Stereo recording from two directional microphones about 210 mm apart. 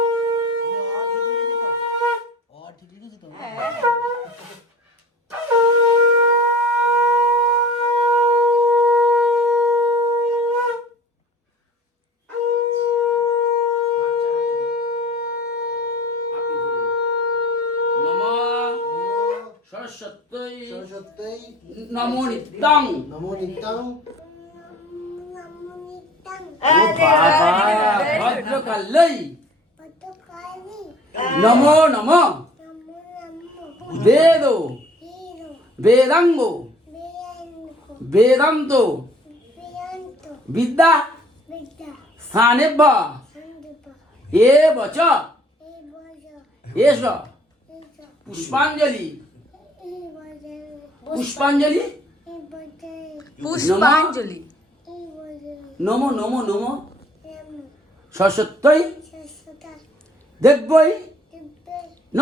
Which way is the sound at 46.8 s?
10° right (ahead or behind).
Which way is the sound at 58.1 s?
15° right (ahead or behind).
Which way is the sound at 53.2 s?
15° left (ahead or behind).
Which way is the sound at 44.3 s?
10° right (ahead or behind).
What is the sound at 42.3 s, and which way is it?
A man's voice, 10° right (ahead or behind).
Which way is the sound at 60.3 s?
15° right (ahead or behind).